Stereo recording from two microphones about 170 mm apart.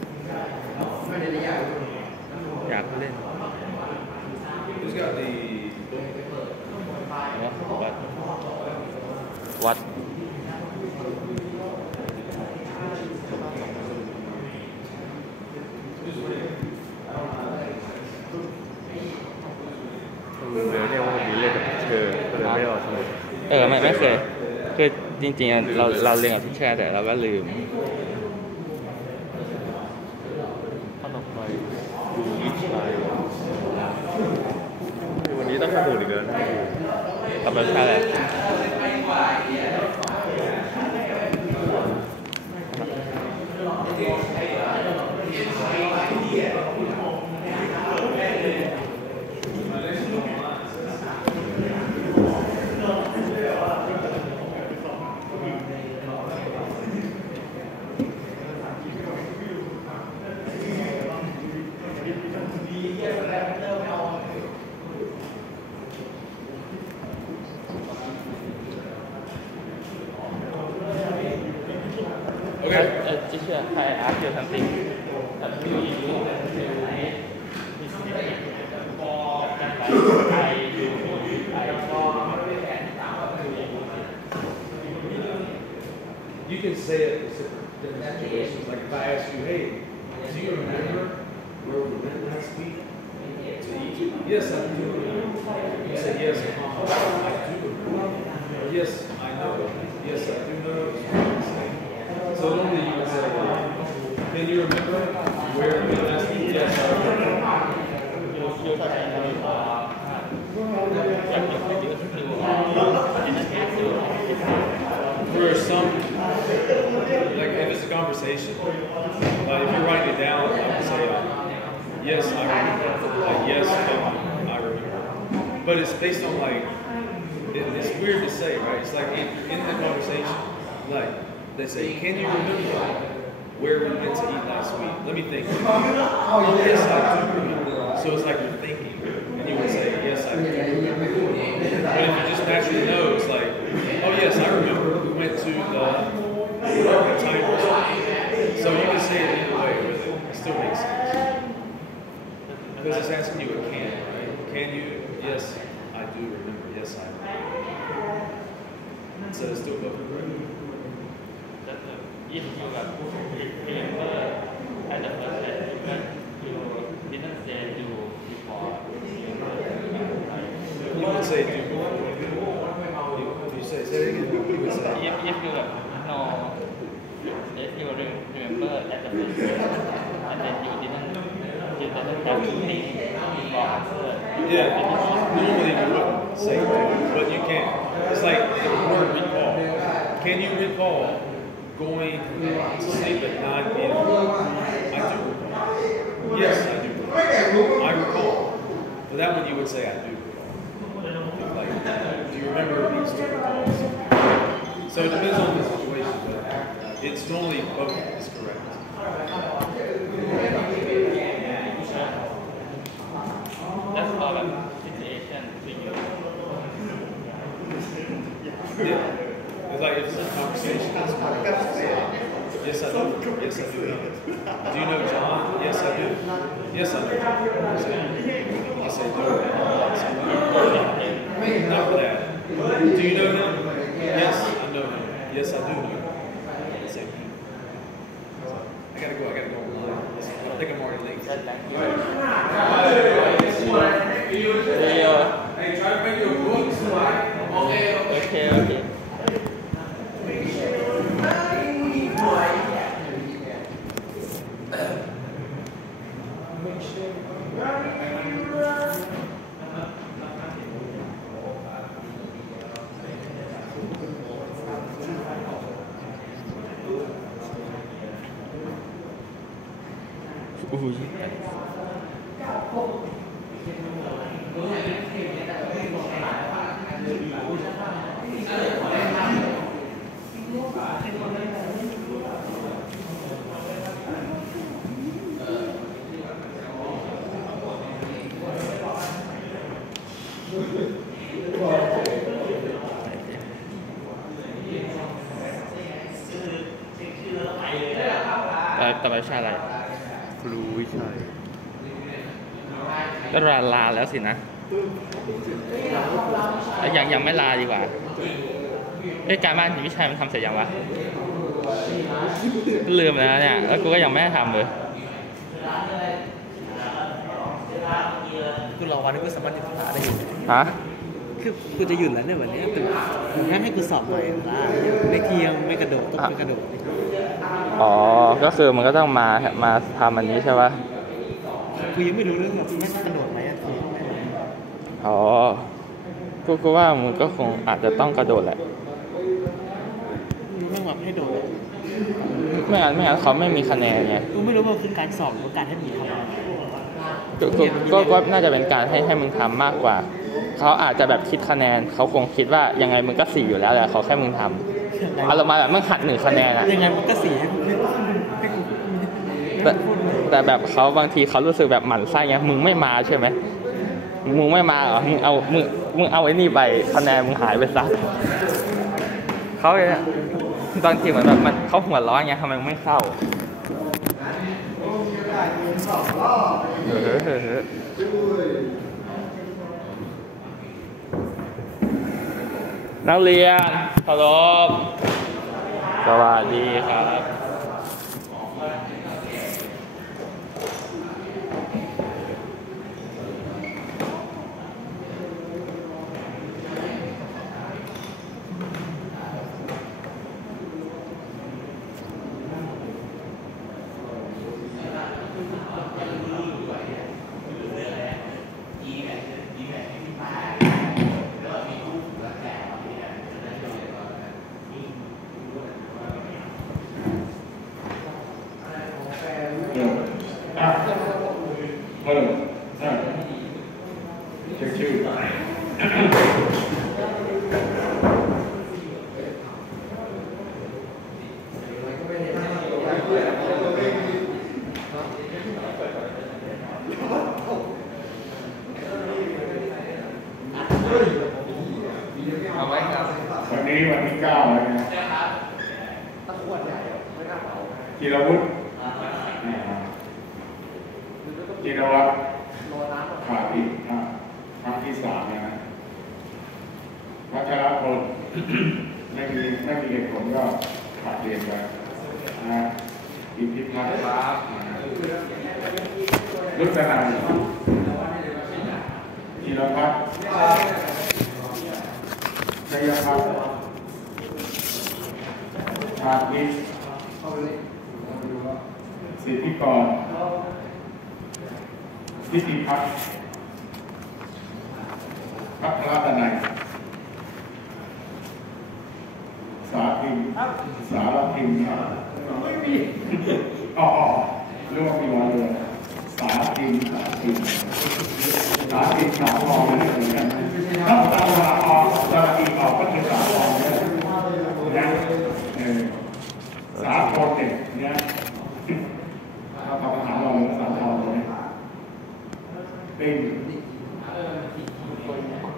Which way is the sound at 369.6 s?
10° right (ahead or behind).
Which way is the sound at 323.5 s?
45° left (ahead or behind).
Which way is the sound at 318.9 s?
65° left (ahead or behind).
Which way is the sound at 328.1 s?
20° right (ahead or behind).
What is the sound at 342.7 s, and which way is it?
Speech, 25° right (ahead or behind).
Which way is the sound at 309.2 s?
50° right (ahead or behind).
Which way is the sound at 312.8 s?
50° right (ahead or behind).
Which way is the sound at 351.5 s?
30° right (ahead or behind).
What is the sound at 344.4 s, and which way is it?
Speech, 50° left (ahead or behind).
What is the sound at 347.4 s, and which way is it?
Speech, 25° right (ahead or behind).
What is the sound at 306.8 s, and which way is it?
Speech, 50° right (ahead or behind).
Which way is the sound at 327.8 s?
20° right (ahead or behind).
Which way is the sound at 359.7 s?
30° right (ahead or behind).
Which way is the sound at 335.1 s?
25° right (ahead or behind).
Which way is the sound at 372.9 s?
15° right (ahead or behind).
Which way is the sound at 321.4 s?
55° left (ahead or behind).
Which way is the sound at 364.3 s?
25° right (ahead or behind).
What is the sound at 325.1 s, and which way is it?
Speech, 50° left (ahead or behind).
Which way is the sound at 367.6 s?
5° right (ahead or behind).